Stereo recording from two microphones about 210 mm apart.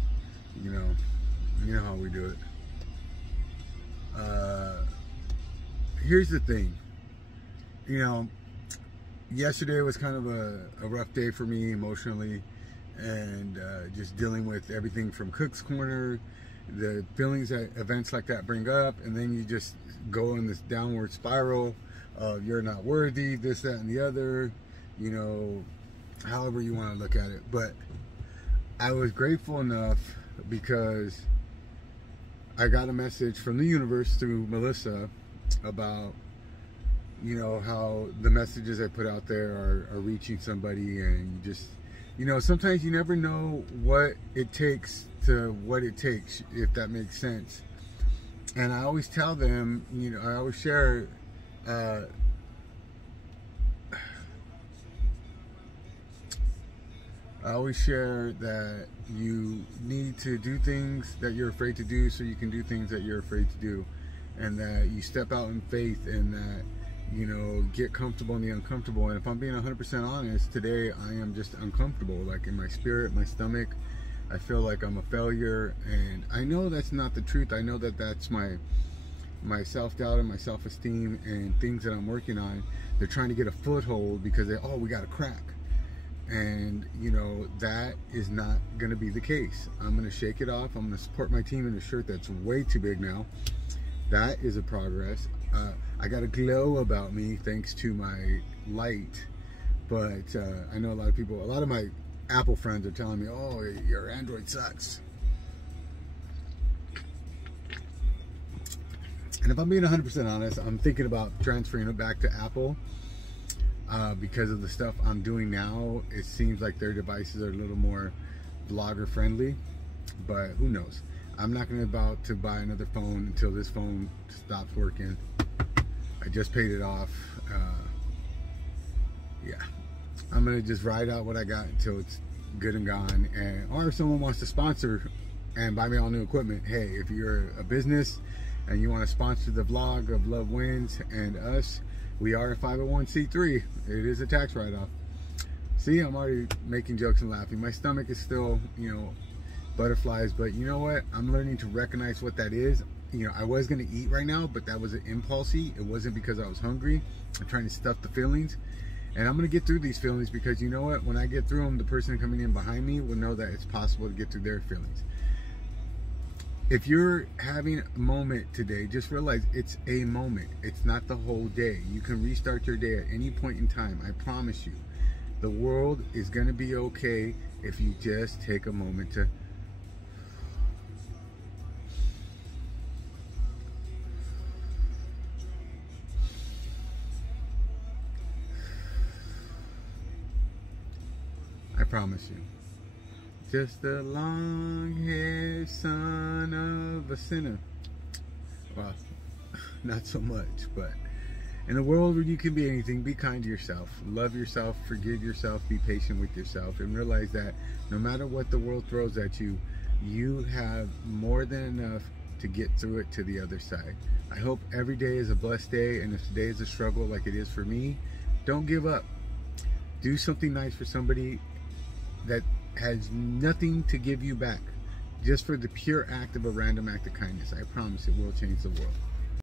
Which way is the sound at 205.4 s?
45° left (ahead or behind).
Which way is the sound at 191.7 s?
45° left (ahead or behind).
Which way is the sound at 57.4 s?
55° left (ahead or behind).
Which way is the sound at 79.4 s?
45° left (ahead or behind).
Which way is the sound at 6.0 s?
45° left (ahead or behind).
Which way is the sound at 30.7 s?
45° left (ahead or behind).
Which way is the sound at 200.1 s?
40° left (ahead or behind).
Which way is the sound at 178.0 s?
40° left (ahead or behind).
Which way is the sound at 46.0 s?
45° left (ahead or behind).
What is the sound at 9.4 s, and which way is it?
Speech, 55° left (ahead or behind).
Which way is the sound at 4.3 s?
55° left (ahead or behind).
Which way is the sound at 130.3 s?
45° left (ahead or behind).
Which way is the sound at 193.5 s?
45° left (ahead or behind).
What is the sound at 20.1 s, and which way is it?
Speech, 45° left (ahead or behind).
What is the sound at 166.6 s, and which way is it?
Speech, 45° left (ahead or behind).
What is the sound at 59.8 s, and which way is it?
Speech, 45° left (ahead or behind).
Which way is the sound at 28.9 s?
50° left (ahead or behind).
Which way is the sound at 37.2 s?
45° left (ahead or behind).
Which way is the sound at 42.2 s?
45° left (ahead or behind).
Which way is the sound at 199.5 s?
40° left (ahead or behind).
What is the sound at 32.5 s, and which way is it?
Speech, 40° left (ahead or behind).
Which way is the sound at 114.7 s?
45° left (ahead or behind).